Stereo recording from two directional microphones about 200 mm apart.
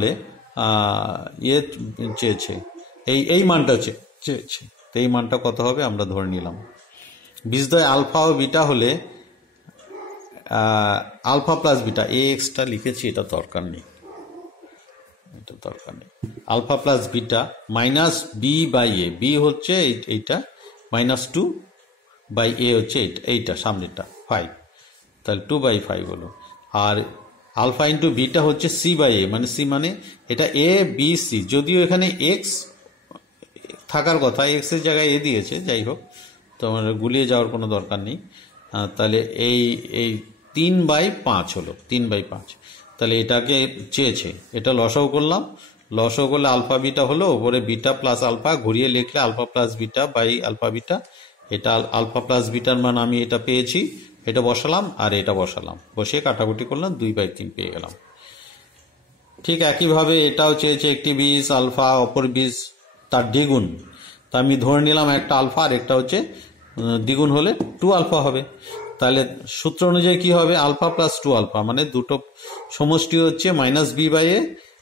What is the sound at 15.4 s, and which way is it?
A man's voice, 20° left (ahead or behind).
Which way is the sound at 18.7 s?
25° left (ahead or behind).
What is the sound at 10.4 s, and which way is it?
A man's voice, 20° left (ahead or behind).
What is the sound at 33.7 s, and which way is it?
A man's voice, 20° left (ahead or behind).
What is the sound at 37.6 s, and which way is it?
A man's voice, 25° left (ahead or behind).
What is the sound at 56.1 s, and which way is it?
A man's voice, 20° left (ahead or behind).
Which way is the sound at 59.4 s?
20° left (ahead or behind).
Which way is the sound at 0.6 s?
20° left (ahead or behind).